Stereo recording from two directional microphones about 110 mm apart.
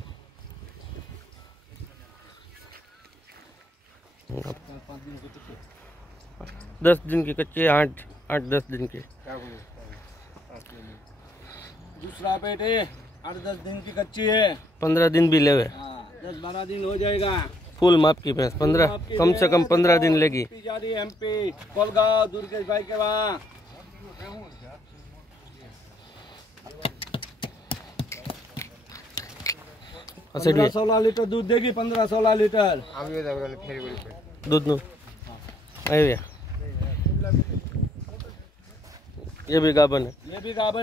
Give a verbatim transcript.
दस दिन के कच्चे, आठ आठ दस दिन के। दूसरा बेटे आठ दस दिन की कच्ची है, पंद्रह दिन भी ले, दस बारह दिन हो जाएगा। फुल माप की भैंस, पंद्रह कम से कम पंद्रह दिन लेगी। जा रही है एमपी कोलगांव दुर्गेश भाई के वहाँ। पंद्रह सोलह लीटर दूध देगी, पंद्रह सोलह लीटर दूध नो। ये भी गाभन है, ये भी गाभन।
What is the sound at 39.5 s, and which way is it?
Speech, 30° left (ahead or behind).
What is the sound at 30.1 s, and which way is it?
Speech, 30° left (ahead or behind).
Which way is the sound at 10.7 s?
25° left (ahead or behind).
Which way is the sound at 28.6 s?
30° left (ahead or behind).